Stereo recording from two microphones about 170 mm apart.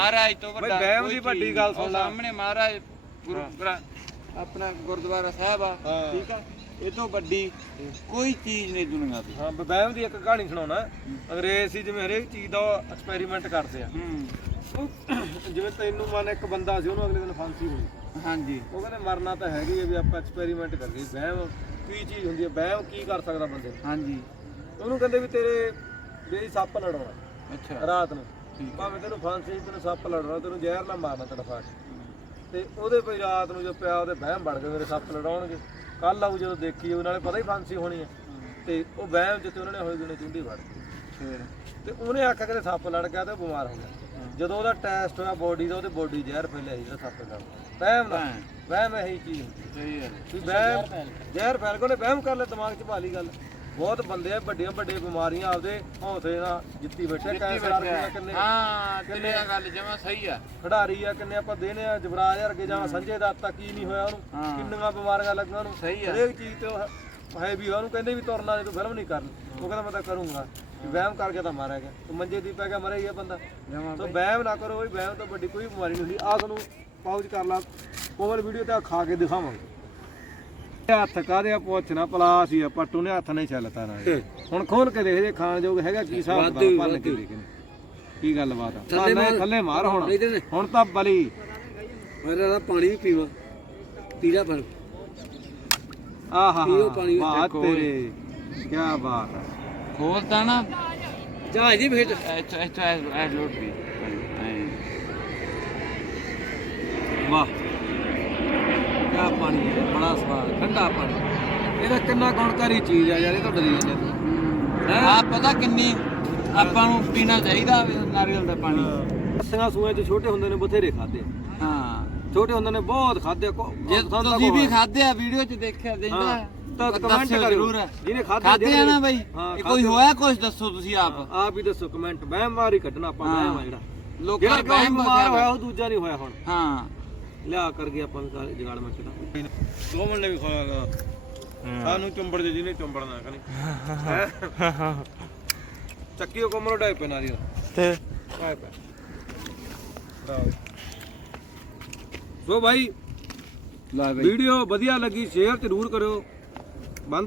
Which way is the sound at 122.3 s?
Centre (ahead or behind).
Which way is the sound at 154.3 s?
15° left (ahead or behind).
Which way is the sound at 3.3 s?
5° left (ahead or behind).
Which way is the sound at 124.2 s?
25° left (ahead or behind).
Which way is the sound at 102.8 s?
20° left (ahead or behind).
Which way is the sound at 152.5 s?
40° left (ahead or behind).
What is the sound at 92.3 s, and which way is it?
Speech, 65° left (ahead or behind).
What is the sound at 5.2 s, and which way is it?
Speech, 45° right (ahead or behind).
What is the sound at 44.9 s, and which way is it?
Speech, centre (ahead or behind).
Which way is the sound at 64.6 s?
Centre (ahead or behind).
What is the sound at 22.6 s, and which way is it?
Speech, 5° left (ahead or behind).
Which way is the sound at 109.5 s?
40° left (ahead or behind).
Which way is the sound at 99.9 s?
35° left (ahead or behind).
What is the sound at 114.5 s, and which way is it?
Vehicle, 5° left (ahead or behind).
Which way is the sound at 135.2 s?
5° left (ahead or behind).